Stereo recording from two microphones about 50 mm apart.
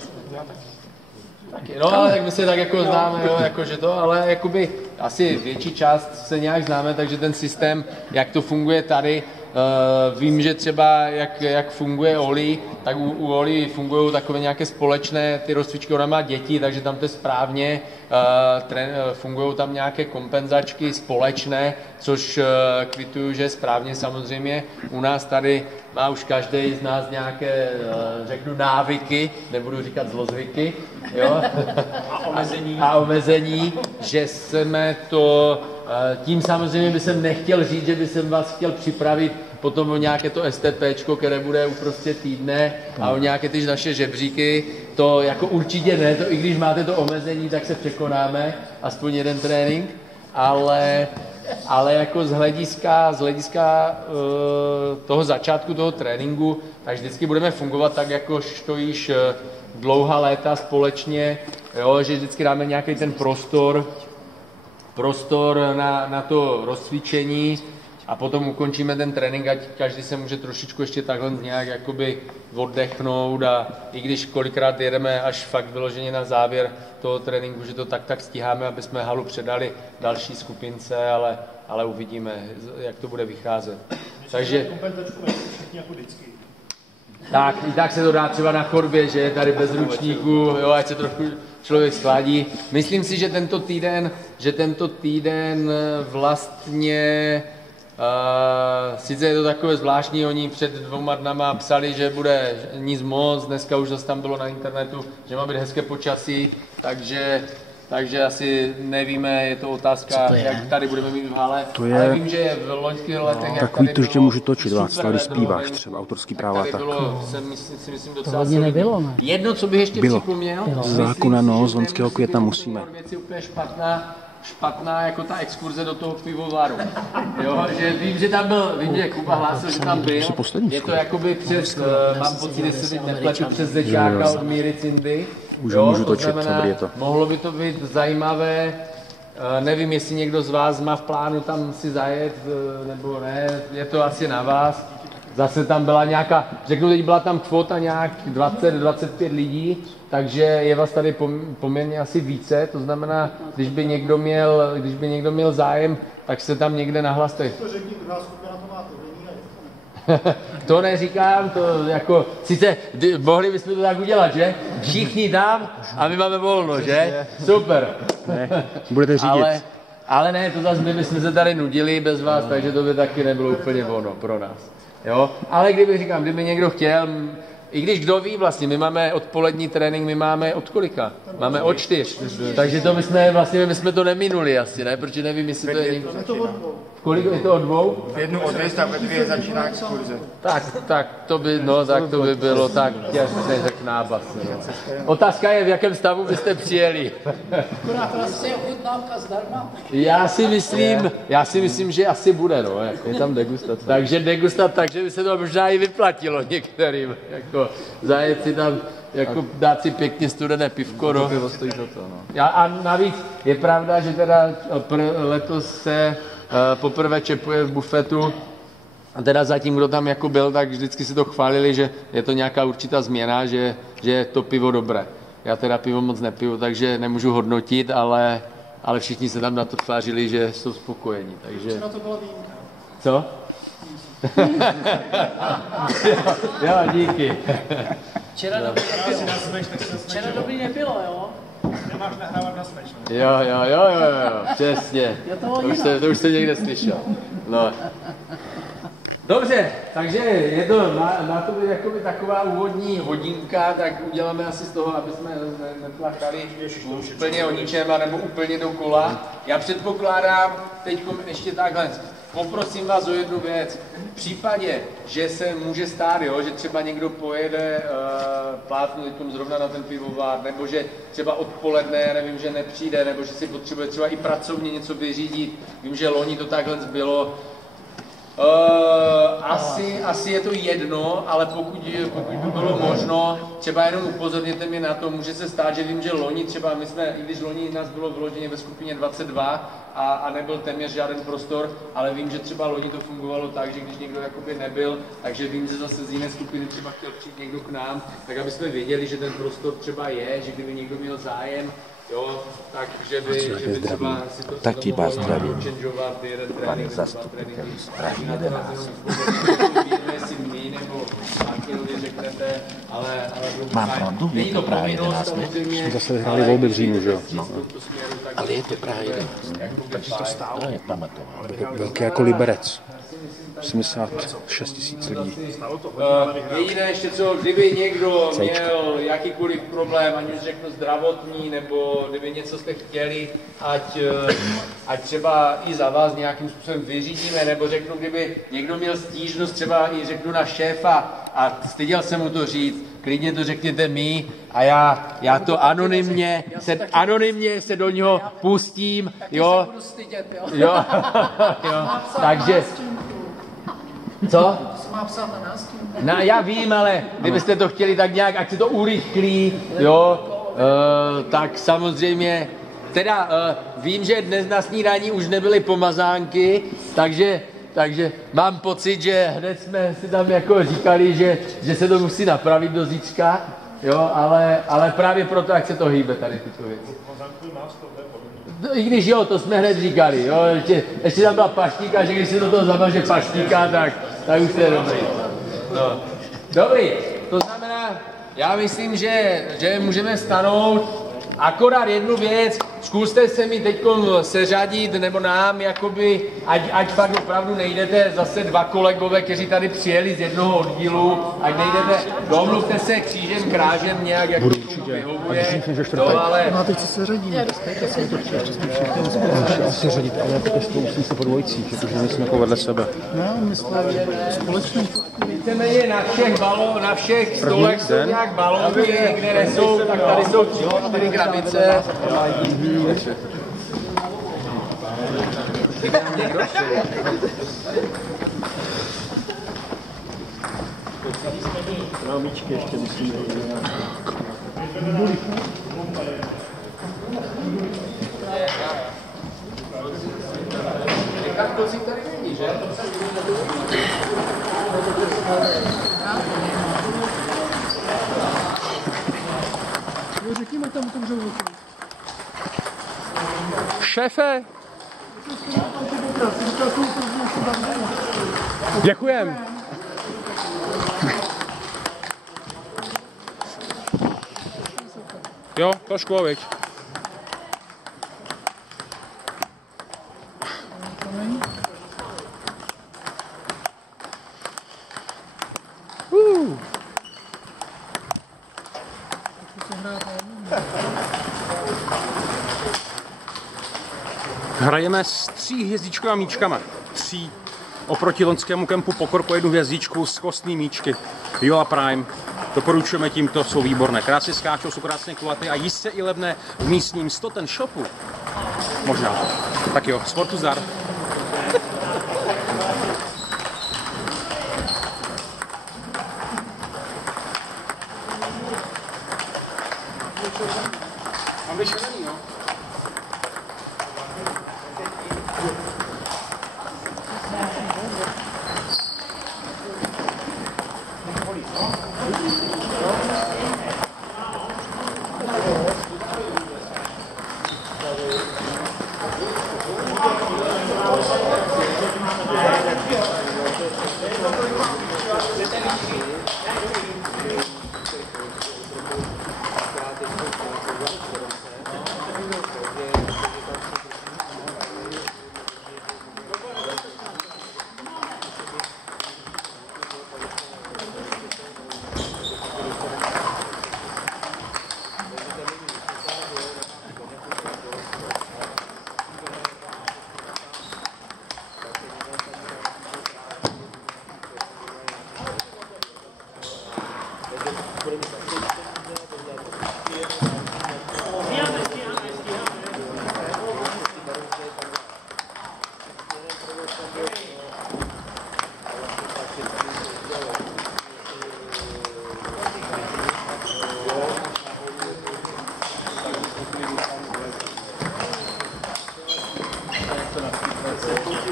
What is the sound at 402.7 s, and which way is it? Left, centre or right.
A man's voice, right.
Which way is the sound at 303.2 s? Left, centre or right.
Right.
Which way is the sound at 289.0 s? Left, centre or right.
Centre.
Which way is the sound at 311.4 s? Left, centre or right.
Left.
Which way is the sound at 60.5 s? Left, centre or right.
Centre.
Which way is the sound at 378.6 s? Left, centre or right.
Centre.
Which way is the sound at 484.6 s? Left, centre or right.
Centre.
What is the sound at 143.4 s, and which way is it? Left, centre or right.
A man's voice, centre.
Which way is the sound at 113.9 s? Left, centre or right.
Left.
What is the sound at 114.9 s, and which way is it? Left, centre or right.
Speech, left.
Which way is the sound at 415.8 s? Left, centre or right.
Right.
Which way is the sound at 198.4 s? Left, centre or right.
Centre.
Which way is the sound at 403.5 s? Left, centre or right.
Right.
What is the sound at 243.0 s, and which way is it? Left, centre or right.
Speech, left.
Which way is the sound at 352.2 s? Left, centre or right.
Centre.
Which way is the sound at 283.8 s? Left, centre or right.
Centre.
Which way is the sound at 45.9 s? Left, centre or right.
Left.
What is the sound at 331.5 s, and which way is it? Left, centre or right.
A man's voice, left.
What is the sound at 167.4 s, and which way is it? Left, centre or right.
A man's voice, centre.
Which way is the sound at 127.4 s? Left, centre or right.
Centre.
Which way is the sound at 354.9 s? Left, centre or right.
Centre.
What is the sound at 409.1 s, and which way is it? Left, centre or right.
Speech, left.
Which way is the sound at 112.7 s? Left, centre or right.
Centre.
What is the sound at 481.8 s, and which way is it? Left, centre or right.
Clip-clop, left.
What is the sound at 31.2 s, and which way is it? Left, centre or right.
Speech, left.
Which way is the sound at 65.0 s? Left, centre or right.
Right.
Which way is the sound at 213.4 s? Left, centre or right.
Centre.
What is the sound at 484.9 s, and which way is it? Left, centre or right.
Speech, centre.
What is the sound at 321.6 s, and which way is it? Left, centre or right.
A man's voice, right.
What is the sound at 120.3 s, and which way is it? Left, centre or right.
A man's voice, centre.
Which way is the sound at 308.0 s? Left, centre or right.
Right.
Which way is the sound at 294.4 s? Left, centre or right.
Left.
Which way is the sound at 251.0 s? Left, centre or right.
Right.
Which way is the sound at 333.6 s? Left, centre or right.
Left.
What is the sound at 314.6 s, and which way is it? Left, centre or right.
A man's voice, left.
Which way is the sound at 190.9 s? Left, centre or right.
Centre.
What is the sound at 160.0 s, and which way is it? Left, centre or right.
Speech, centre.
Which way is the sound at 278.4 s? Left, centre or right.
Centre.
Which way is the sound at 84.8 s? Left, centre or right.
Left.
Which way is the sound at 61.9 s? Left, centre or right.
Centre.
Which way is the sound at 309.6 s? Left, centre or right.
Centre.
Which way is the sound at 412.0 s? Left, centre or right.
Centre.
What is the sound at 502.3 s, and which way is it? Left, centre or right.
Clip-clop, left.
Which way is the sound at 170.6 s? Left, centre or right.
Centre.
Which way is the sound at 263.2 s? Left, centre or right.
Left.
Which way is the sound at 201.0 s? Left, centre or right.
Centre.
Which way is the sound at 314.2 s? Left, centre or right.
Left.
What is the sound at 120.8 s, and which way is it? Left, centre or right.
Speech, right.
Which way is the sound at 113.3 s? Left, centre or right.
Right.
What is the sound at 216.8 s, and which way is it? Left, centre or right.
A man's voice, centre.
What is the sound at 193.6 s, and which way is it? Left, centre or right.
A man's voice, centre.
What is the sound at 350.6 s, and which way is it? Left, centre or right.
Speech, centre.